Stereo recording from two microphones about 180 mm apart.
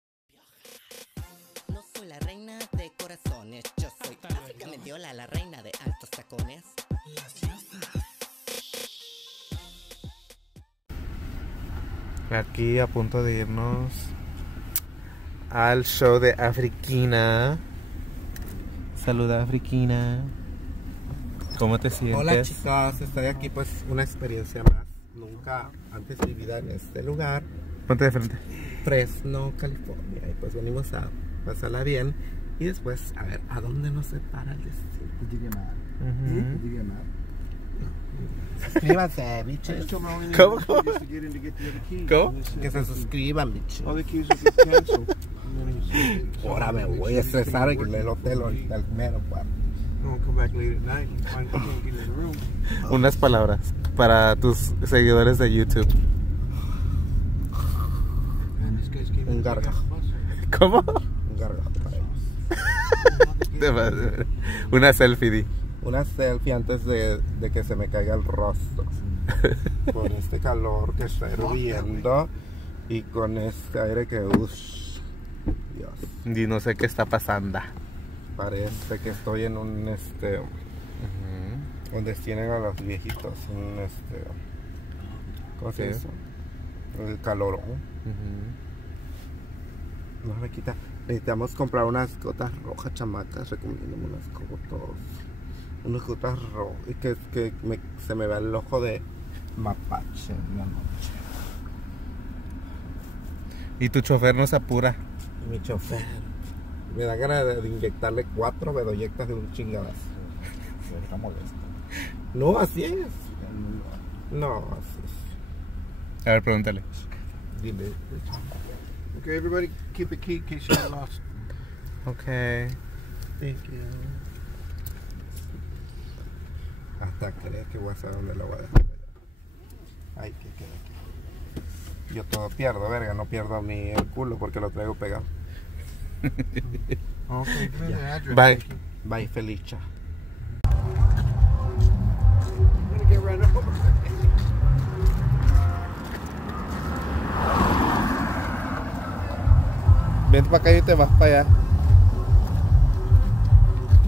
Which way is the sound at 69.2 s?
15° right (ahead or behind).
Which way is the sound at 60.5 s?
15° right (ahead or behind).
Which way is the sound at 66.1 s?
30° right (ahead or behind).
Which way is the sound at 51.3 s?
20° right (ahead or behind).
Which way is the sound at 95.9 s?
15° right (ahead or behind).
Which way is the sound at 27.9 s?
15° right (ahead or behind).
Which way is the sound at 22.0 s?
35° right (ahead or behind).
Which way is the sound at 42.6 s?
5° right (ahead or behind).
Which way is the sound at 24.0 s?
20° right (ahead or behind).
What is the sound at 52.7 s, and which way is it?
Speech, 20° right (ahead or behind).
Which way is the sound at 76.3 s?
5° left (ahead or behind).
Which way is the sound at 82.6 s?
15° right (ahead or behind).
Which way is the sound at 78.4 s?
25° right (ahead or behind).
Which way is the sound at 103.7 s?
65° right (ahead or behind).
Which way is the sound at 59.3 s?
20° right (ahead or behind).